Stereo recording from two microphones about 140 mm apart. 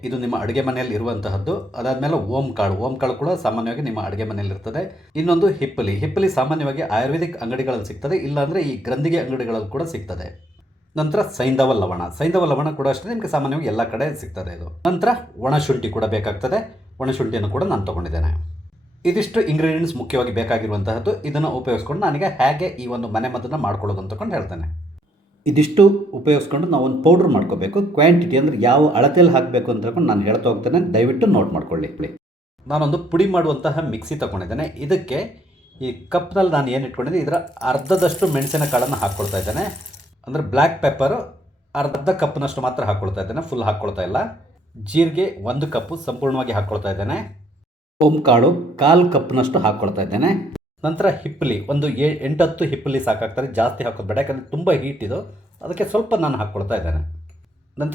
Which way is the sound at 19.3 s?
5° right (ahead or behind).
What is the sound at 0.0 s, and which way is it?
A man's voice, centre (ahead or behind).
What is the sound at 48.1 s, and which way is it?
Speech, 40° right (ahead or behind).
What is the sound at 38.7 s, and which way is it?
Speech, centre (ahead or behind).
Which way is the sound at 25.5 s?
45° right (ahead or behind).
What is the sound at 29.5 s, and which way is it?
Speech, 40° right (ahead or behind).